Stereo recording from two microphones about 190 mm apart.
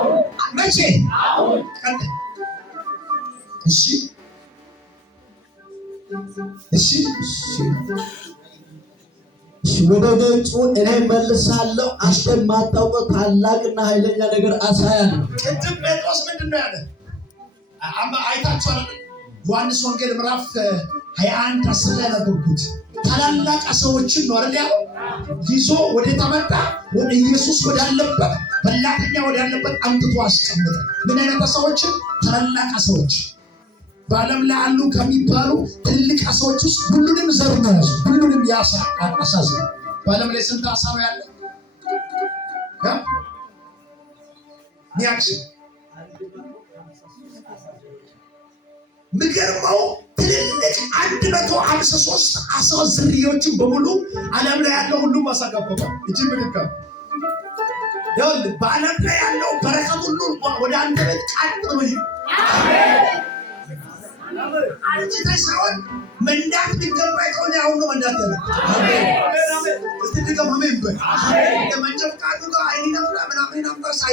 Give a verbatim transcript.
መቼ? እሺ እሺ እሺ ወደ ገጹ እኔ መልሳለሁ። አንተ የማታውቀው ታላቅና ኃይለኛ ነገር አሳያለሁ። ቅድም ጴጥሮስ ምንድን ነው ያለ? አማ አይታችኋል። ዮሐንስ ወንጌል ምዕራፍ ሃያ አንድ አስር ላይ ያነበብኩት ታላላቅ ሰዎችን ነው አይደል? ያው ይዞ ወደ ተመጣ ወደ ኢየሱስ ወዳለበት በላተኛ ወዳለበት አምጥቶ አስቀመጠ። ምን አይነት ሰዎችን? ታላላቅ ሰዎች በዓለም ላይ አሉ ከሚባሉ ትልልቅ ሰዎች ውስጥ ሁሉንም ዘር ነው ያዘ። ሁሉንም ያሳ አሳዘ። በዓለም ላይ ስንት አሳ ነው ያለ? ያ ያክስ ምገርመው ትልልቅ አንድ መቶ ሃምሳ ሦስት አሳ ዝርያዎችን በሙሉ ዓለም ላይ ያለው ሁሉ ማሳጋበባ እቺ ምልክት ያው በዓለም ላይ ያለው በረከት ሁሉ ወደ አንተ ቤት ቃል ነው። አሜን። አንቺ ተሳውን መንዳት ቢገባ ይቆል ያው ነው መንዳት ነው። አሜን። እስቲ ድገም አሜን በል። አሜን። የመንጀር ቃሉ ጋር አይኒና ምናምን ምናምን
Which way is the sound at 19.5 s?
20° right (ahead or behind).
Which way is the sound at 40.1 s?
35° right (ahead or behind).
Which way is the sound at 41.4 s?
30° right (ahead or behind).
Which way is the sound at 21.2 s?
20° right (ahead or behind).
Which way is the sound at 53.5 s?
20° right (ahead or behind).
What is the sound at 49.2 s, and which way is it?
Speech, 20° right (ahead or behind).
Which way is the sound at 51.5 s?
20° right (ahead or behind).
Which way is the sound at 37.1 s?
25° right (ahead or behind).